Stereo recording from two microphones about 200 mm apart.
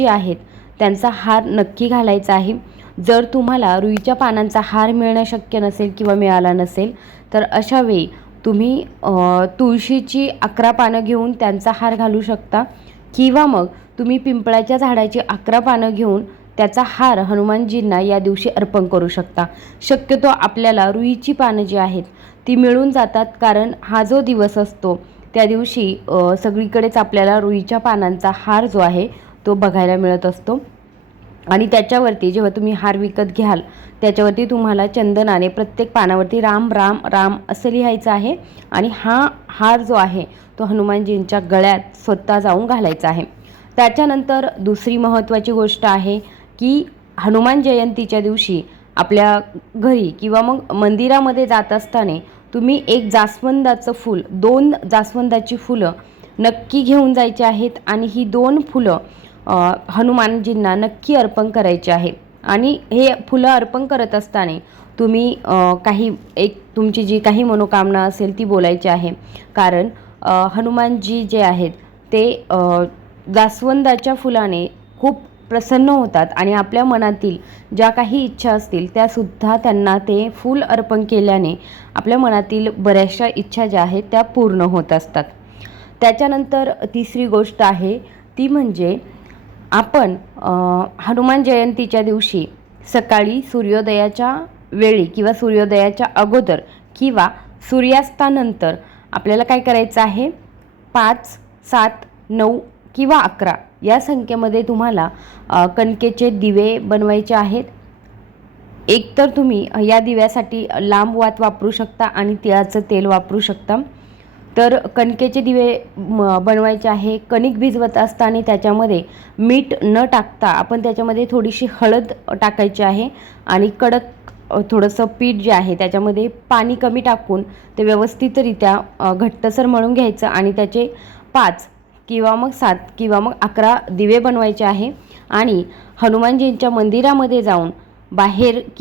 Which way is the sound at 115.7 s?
15° right (ahead or behind).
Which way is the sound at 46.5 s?
10° right (ahead or behind).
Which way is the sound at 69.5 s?
15° right (ahead or behind).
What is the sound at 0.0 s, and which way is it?
A woman's voice, 10° right (ahead or behind).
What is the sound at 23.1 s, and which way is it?
A woman's voice, 10° right (ahead or behind).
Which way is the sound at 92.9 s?
15° right (ahead or behind).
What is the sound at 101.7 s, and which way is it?
A woman's voice, 15° right (ahead or behind).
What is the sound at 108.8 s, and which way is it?
A woman's voice, 15° right (ahead or behind).